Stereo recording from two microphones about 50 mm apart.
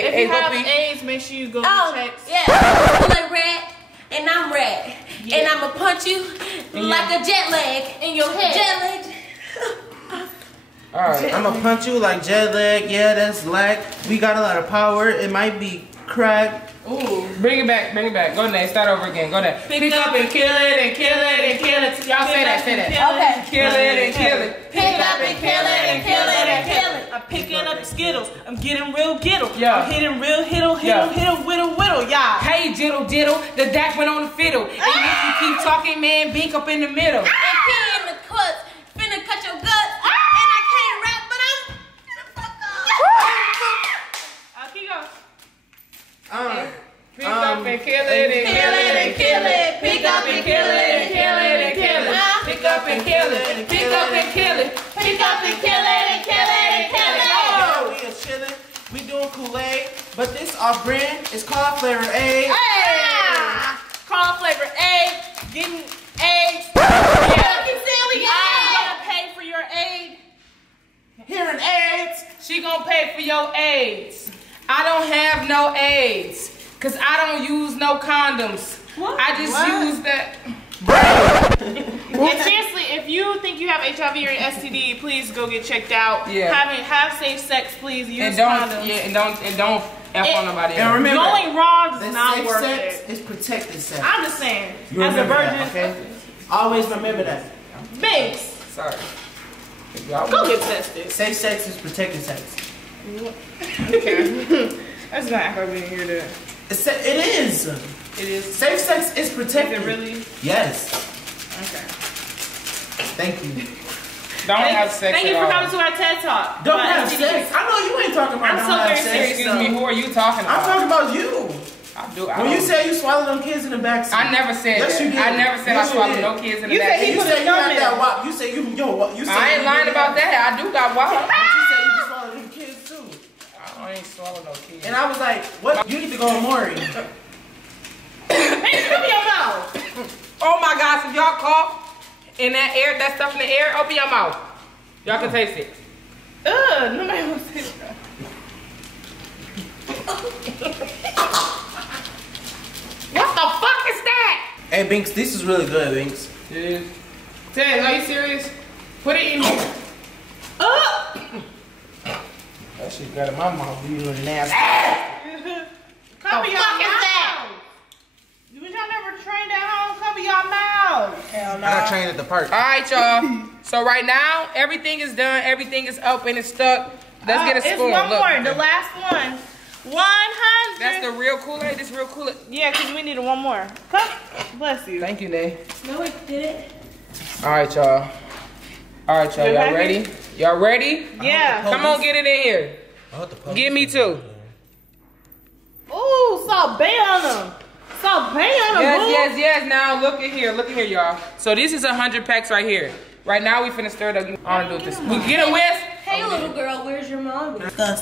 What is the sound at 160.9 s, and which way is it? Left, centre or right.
Speech, centre.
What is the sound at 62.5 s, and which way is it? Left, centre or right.
Speech, centre.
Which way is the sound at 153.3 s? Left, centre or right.
Centre.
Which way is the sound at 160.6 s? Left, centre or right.
Right.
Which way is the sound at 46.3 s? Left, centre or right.
Centre.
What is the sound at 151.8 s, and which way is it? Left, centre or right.
Dog, centre.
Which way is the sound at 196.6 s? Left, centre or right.
Centre.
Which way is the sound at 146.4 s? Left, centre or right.
Centre.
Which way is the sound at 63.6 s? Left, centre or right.
Centre.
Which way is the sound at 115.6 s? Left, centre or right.
Centre.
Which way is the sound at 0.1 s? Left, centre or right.
Centre.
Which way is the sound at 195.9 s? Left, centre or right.
Centre.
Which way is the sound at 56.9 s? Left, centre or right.
Centre.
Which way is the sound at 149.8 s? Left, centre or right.
Centre.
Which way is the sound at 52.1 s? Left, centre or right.
Right.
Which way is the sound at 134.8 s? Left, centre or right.
Centre.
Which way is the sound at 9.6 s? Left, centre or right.
Centre.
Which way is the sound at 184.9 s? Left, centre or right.
Centre.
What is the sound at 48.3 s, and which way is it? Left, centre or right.
Singing, centre.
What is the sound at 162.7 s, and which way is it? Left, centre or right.
A woman's voice, centre.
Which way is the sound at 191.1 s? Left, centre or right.
Centre.